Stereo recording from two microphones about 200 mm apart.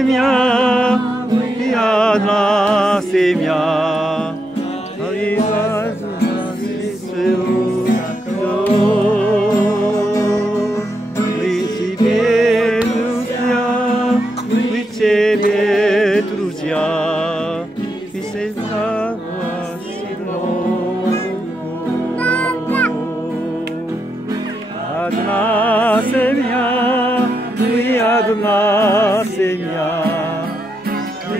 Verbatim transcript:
Ja dla semia, i dla sysu takto, my Ciebie друзья, мы Ciebie друзья, и сердца сильно. Одна семья, мы одна семья.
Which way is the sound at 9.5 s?
15° left (ahead or behind).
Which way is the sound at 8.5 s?
5° left (ahead or behind).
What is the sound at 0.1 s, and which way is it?
Music, 5° left (ahead or behind).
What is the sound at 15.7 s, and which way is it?
Music, centre (ahead or behind).